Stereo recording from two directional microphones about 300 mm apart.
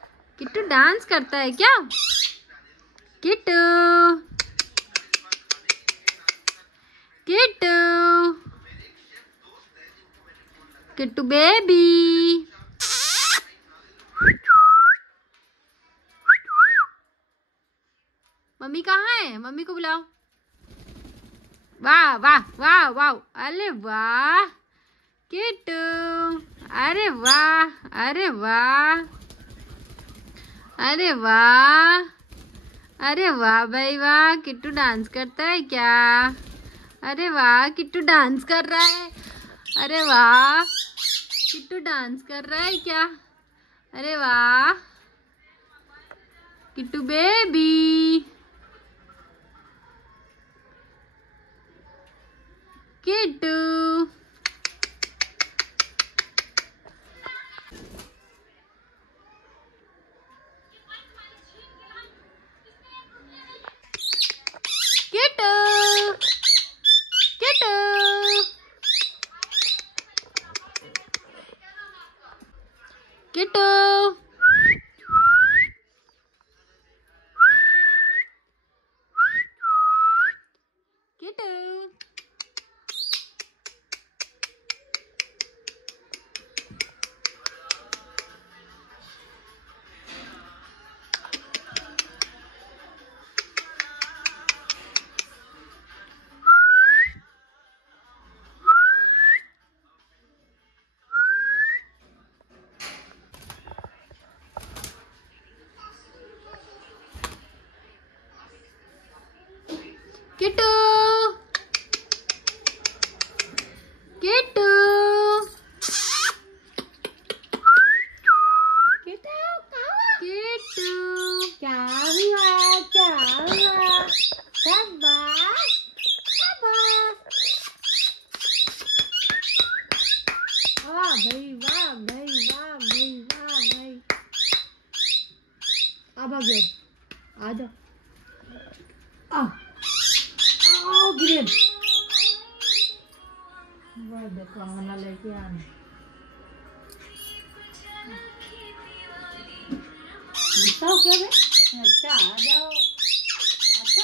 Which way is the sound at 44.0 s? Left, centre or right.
Centre.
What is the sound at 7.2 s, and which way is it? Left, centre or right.
Speech, centre.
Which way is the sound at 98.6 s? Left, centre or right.
Centre.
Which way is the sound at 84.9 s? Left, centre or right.
Left.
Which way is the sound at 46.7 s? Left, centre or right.
Centre.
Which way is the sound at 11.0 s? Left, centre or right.
Centre.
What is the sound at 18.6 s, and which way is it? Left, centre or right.
A woman's voice, centre.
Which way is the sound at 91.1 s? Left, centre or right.
Left.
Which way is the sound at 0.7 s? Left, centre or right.
Centre.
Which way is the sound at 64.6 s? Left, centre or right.
Centre.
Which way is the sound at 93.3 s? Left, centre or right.
Centre.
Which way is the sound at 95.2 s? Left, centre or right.
Left.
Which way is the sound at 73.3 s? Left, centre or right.
Centre.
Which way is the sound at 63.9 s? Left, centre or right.
Centre.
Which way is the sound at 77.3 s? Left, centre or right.
Centre.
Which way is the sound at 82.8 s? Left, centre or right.
Centre.